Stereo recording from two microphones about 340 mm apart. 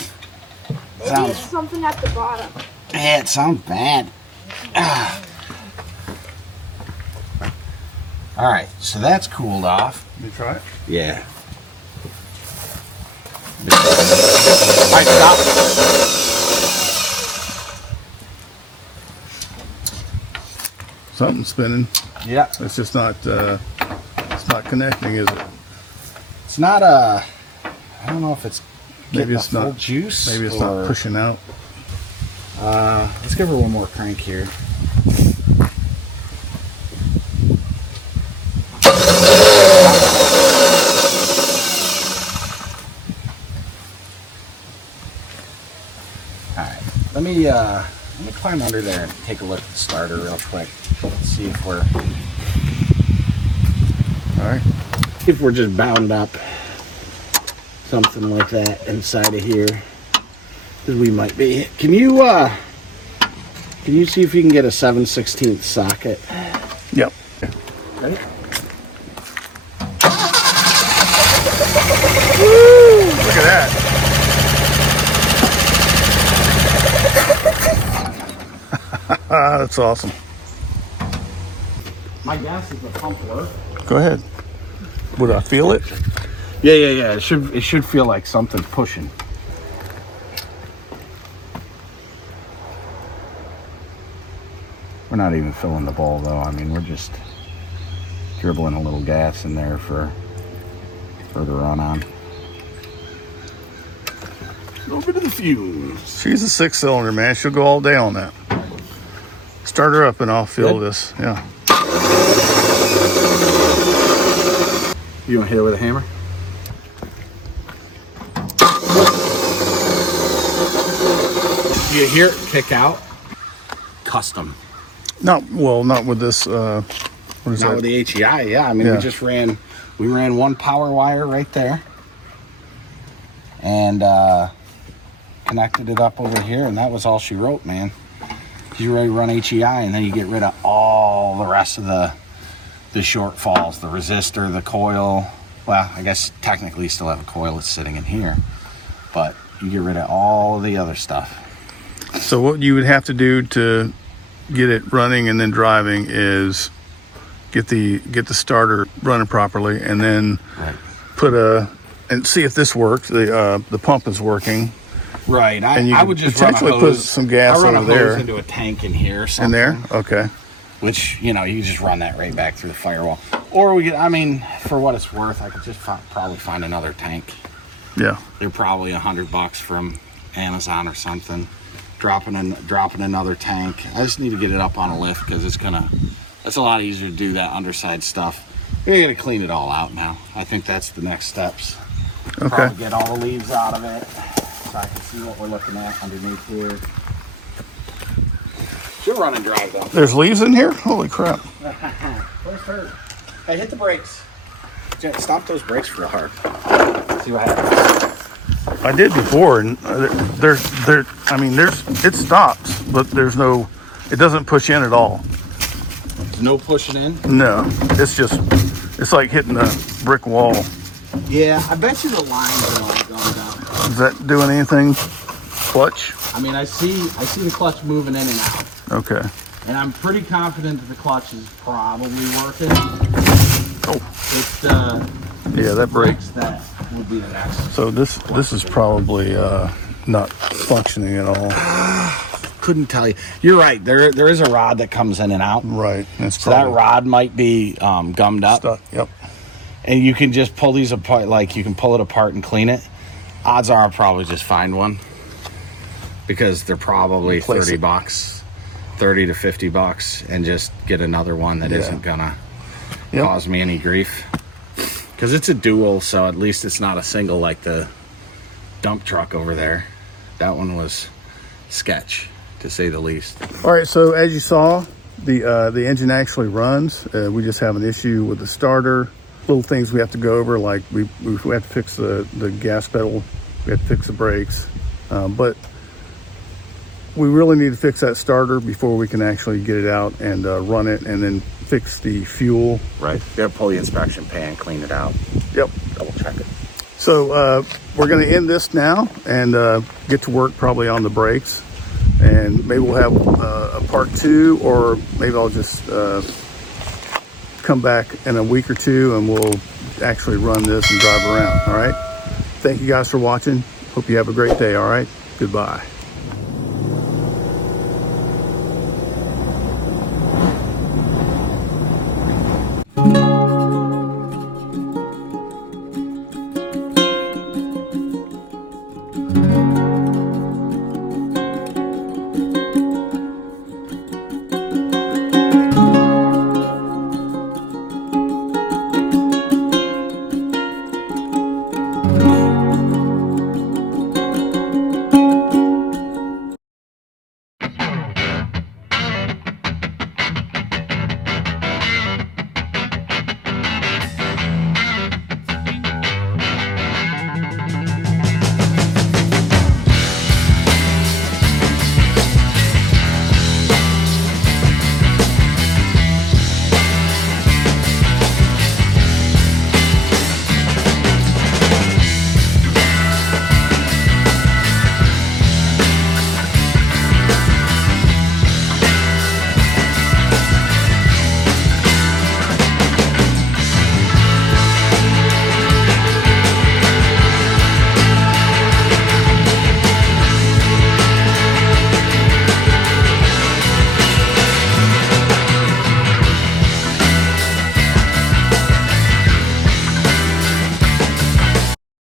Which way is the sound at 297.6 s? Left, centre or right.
Centre.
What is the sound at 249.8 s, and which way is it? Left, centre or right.
Speech, right.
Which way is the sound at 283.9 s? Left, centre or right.
Centre.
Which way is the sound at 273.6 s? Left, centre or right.
Centre.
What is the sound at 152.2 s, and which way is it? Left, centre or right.
Speech, centre.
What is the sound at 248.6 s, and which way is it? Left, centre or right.
Speech, centre.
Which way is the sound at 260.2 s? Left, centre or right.
Right.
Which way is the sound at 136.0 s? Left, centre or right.
Centre.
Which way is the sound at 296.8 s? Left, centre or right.
Centre.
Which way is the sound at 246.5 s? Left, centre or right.
Centre.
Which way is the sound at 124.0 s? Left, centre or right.
Centre.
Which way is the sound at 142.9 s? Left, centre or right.
Centre.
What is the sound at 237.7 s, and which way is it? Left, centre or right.
Speech, centre.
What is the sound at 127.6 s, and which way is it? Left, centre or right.
Speech, right.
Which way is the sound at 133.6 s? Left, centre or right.
Centre.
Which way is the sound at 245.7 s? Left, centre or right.
Centre.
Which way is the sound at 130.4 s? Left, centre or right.
Centre.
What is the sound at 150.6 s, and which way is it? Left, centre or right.
Speech, centre.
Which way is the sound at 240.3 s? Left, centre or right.
Centre.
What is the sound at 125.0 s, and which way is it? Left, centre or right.
Speech, centre.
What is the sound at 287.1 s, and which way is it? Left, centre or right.
Speech, centre.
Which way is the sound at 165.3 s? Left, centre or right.
Right.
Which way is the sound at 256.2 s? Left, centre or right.
Right.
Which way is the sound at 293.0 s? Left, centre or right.
Centre.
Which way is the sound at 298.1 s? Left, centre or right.
Centre.